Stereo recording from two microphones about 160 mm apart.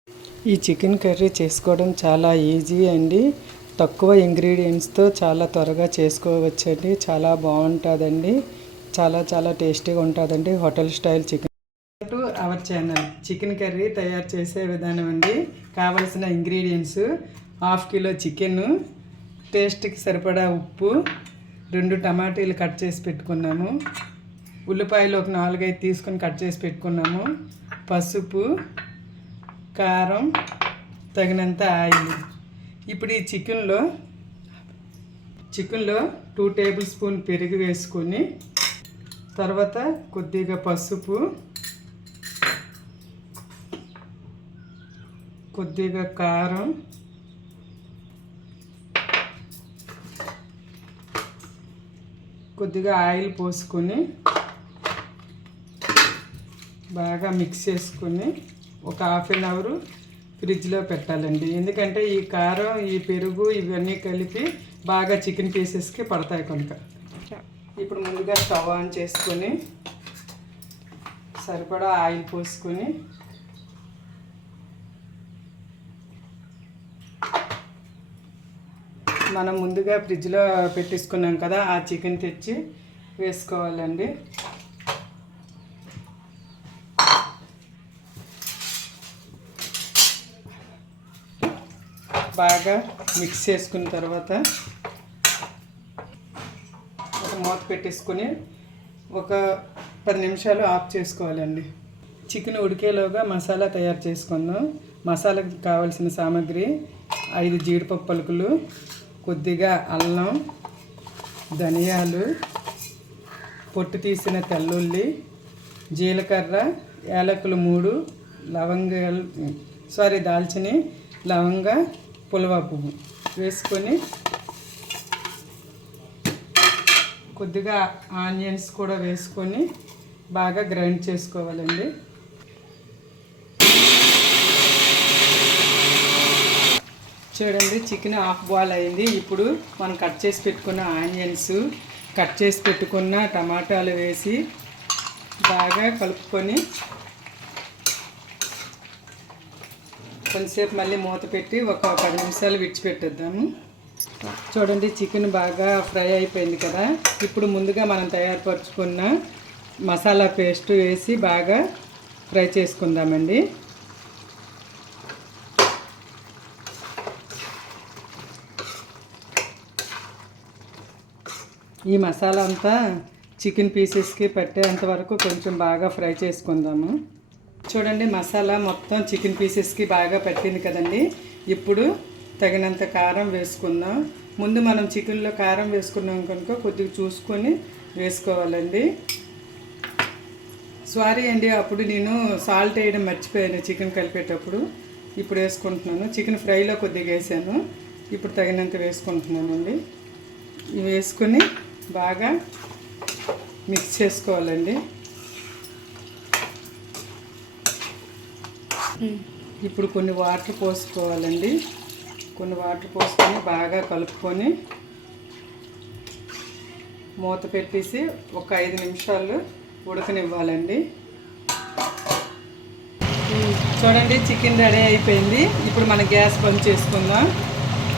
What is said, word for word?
ఈ chicken curry చేసుకోవడం చాలా ఈజీ అండి. తక్కువ ఇంగ్రీడియంట్స్తో చాలా త్వరగా చేసుకోవచ్చండి. చాలా బాగుంటుందండి. చాలా చాలా టేస్టీగా ఉంటుందండి. Hotel style chicken to our channel. Chicken curry తయారు చేసే విధానం అండి. కావలసిన ఇంగ్రీడియంట్స్: హాఫ్ కిలో చికెను, టేస్ట్కి సరిపడా ఉప్పు, రెండు టమాటీలు కట్ చేసి పెట్టుకున్నాము, ఉల్లిపాయలు ఒక నాలుగైదు తీసుకొని కట్ చేసి పెట్టుకున్నాము, పసుపు, కారం, తగినంత ఆయిల్. ఇప్పుడు ఈ చికెన్లో చికెన్లో టూ టేబుల్ స్పూన్ పెరుగు వేసుకొని, తర్వాత కొద్దిగా పసుపు, కొద్దిగా కారం, కొద్దిగా ఆయిల్ పోసుకొని బాగా మిక్స్ చేసుకొని ఒక హాఫ్ అన్ అవర్ ఫ్రిడ్జ్లో పెట్టాలండి. ఎందుకంటే ఈ కారం, ఈ పెరుగు ఇవన్నీ కలిపి బాగా చికెన్ పీసెస్కి పడతాయి కనుక. ఇప్పుడు ముందుగా స్టవ్ ఆన్ చేసుకొని సరిపడా ఆయిల్ పోసుకొని మనం ముందుగా ఫ్రిడ్జ్లో పెట్టేసుకున్నాం కదా, ఆ చికెన్ తెచ్చి వేసుకోవాలండి. బాగా మిక్స్ చేసుకున్న తర్వాత ఒక మూత పెట్టేసుకొని ఒక పది నిమిషాలు ఆఫ్ చేసుకోవాలండి. చికెన్ ఉడికేలోగా మసాలా తయారు చేసుకుందాం. మసాలాకి కావాల్సిన సామాగ్రి: ఐదు జీడిపప్పు పలుకులు, కొద్దిగా అల్లం, ధనియాలు, పొట్టు తీసిన తెల్లుల్లి, జీలకర్ర, యాలకులు మూడు, లవంగాలు సారీ దాల్చిని, లవంగ, పులవ పువ్వు వేసుకొని కొద్దిగా ఆనియన్స్ కూడా వేసుకొని బాగా గ్రైండ్ చేసుకోవాలండి. చూడండి, చికెన్ హాఫ్ బాయిల్ అయింది. ఇప్పుడు మనం కట్ చేసి పెట్టుకున్న ఆనియన్స్, కట్ చేసి పెట్టుకున్న టమాటాలు వేసి బాగా కలుపుకొని కొంతసేపు మళ్ళీ మూత పెట్టి ఒక పది నిమిషాలు విడిచిపెట్టేద్దాము. చూడండి, చికెన్ బాగా ఫ్రై అయిపోయింది కదా. ఇప్పుడు ముందుగా మనం తయారుపరుచుకున్న మసాలా పేస్ట్ వేసి బాగా ఫ్రై చేసుకుందామండి. ఈ మసాలా అంతా చికెన్ పీసెస్కి పట్టేంత వరకు కొంచెం బాగా ఫ్రై చేసుకుందాము. చూడండి, మసాలా మొత్తం చికెన్ పీసెస్కి బాగా పట్టింది కదండి. ఇప్పుడు తగినంత కారం వేసుకుందాం. ముందు మనం చికెన్లో కారం వేసుకున్నాం కనుక కొద్దిగా చూసుకొని వేసుకోవాలండి. సారీ అండి, అప్పుడు నేను సాల్ట్ వేయడం మర్చిపోయాను చికెన్ కలిపేటప్పుడు. ఇప్పుడు వేసుకుంటున్నాను. చికెన్ ఫ్రైలో కొద్దిగా వేసాను, ఇప్పుడు తగినంత వేసుకుంటున్నానండి. ఇవి వేసుకొని బాగా మిక్స్ చేసుకోవాలండి. ఇప్పుడు కొన్ని వాటర్ పోసుకోవాలండి. కొన్ని వాటర్ పోసుకొని బాగా కలుపుకొని మూత పెట్టేసి ఒక ఐదు నిమిషాలు ఉడకనివ్వాలండి. చూడండి, చికెన్ రెడీ అయిపోయింది. ఇప్పుడు మనం గ్యాస్ బంద్ చేసుకుందాం.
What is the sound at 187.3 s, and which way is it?
Speech, 55° right (ahead or behind).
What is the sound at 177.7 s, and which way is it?
Speech, 50° right (ahead or behind).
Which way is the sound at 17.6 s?
35° right (ahead or behind).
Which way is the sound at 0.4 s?
55° right (ahead or behind).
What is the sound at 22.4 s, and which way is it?
Speech, 35° right (ahead or behind).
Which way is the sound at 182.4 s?
60° right (ahead or behind).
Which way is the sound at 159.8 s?
45° right (ahead or behind).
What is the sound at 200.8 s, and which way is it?
Speech, 65° right (ahead or behind).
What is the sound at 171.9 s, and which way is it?
Speech, 40° right (ahead or behind).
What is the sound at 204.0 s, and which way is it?
Speech, 55° right (ahead or behind).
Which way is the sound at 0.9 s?
40° right (ahead or behind).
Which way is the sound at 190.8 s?
60° right (ahead or behind).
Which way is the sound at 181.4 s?
60° right (ahead or behind).